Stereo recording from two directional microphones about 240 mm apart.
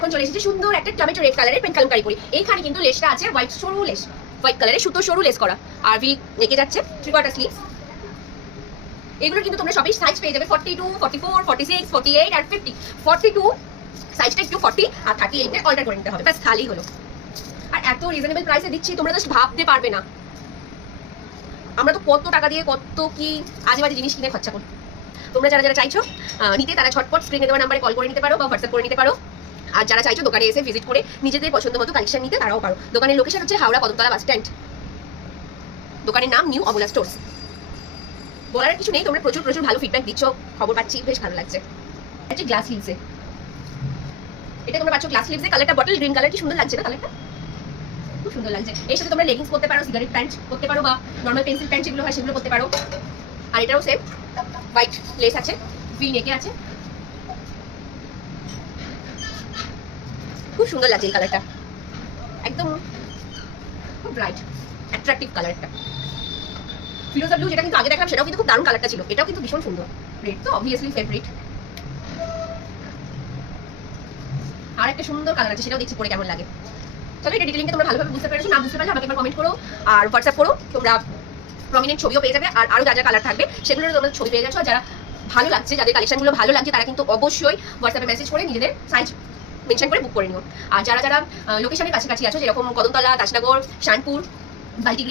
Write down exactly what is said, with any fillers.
এখন চলে এসেছে সুন্দর একটা টমেটো রেড কালারের পেন কালামকারি পরি। এইখানে কিন্তু লেসটা আছে হোয়াইট সরু লেস, হোয়াইট কালারের সুতো সরু লেস করা, আর ভি নেকে যাচ্ছে থ্রি কোয়ার্টার স্লিভস। এগুলো কিন্তু তোমরা সবই সাইজ পেয়ে যাবে forty two, forty four, forty six, forty eight আর ফিফটি। ফর্টি টু সাইজটা একটু ফর্টি আর থার্টি এইটে অল্টার করে নিতে হবে, ব্যাস খালি হলো। আর এত রিজনেবল প্রাইসে দিচ্ছি তোমরা জাস্ট ভাবতে পারবে না। আমরা তো কত টাকা দিয়ে কত কি আজে বাজে জিনিস কিনে খরচা করি। তোমরা যারা যারা চাইছো নিতে তারা ঝটপট স্ক্রিনে দেওয়া নাম্বারে কল করে নিতে পারো বা হোয়াটসঅ্যাপ করে নিতে পারো। আর যারা চাইছো দোকানে এসে ভিজিট করে নিজেদের পছন্দ মতো কালেকশন নিতে তারাও পারো। দোকানের লোকেশন হচ্ছে হাওড়া কদমতলা বাস স্ট্যান্ড। দোকানের নাম নিউ অমলা স্টোর্স। বলার কিছু নেই, তোমরা প্রচুর প্রচুর ভালো ফিডব্যাক দিচ্ছ, খবর পাচ্ছি, বেশ ভালো লাগছে। এটা গ্লাস লিভসে, এটা তোমরা পাচ্ছ গ্লাস লিভসে। কালারটা বটল গ্রিন কালার, কি সুন্দর লাগছে না কালারটা, খুব সুন্দর লাগছে। এর সাথে তোমরা লেগিংস করতে পারো, সিগারেট প্যান্ট করতে পারো বা নর্মাল পেন্সিল প্যান্ট যেগুলো হয় সেগুলো করতে পারো। আর এটাও সেম হোয়াইট লেস আছে, ভি নেকে আছে, খুব সুন্দর লাগছে এই কালারটা, একদম খুব ব্রাইট অ্যাট্রাকটিভ কালার একটা। ফিরোজা ব্লু যেটা কিন্তু আগে দেখলাম সেটাও কিন্তু খুব দারুণ কালারটা ছিল, এটাও কিন্তু ভীষণ সুন্দর। রেড তো অবভিয়াসলি ফেভারিট। আর একটা সুন্দর কালার আছে, সেটাও দেখছি পরে কেমন লাগে। চলো এটা ডিটেইলিংটা তোমরা ভালোভাবে বুঝতে পেরেছো, না বুঝতে পারলে আমাকে একবার কমেন্ট করো আর হোয়াটসঅ্যাপ করো। তোমরা প্রমিনেন্ট ছবিও পেয়ে যাবে, আর আরও যা যা কালার থাকবে সেগুলোর তোমরা ছবি পেয়ে যাচ্ছ। আর যারা ভালো লাগছে, যাদের কালেকশনগুলো ভালো লাগছে তারা কিন্তু অবশ্যই হোয়াটসঅ্যাপে মেসেজ করে নিজেদের সাইজ মেনশন করে বুক করে নিও। আর যারা যারা লোকেশনের কাছাকাছি আছো, যেরকম কদমতলা, দাসনগর, শানপুর, বাল্টিগ্রি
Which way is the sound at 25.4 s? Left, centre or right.
Centre.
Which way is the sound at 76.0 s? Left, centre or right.
Centre.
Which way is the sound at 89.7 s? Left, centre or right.
Centre.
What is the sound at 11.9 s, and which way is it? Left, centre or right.
A woman's voice, centre.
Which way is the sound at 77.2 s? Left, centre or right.
Centre.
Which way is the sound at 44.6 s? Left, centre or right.
Centre.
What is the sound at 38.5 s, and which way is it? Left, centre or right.
A woman's voice, centre.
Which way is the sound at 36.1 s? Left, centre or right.
Centre.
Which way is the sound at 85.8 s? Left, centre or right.
Centre.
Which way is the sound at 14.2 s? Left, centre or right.
Centre.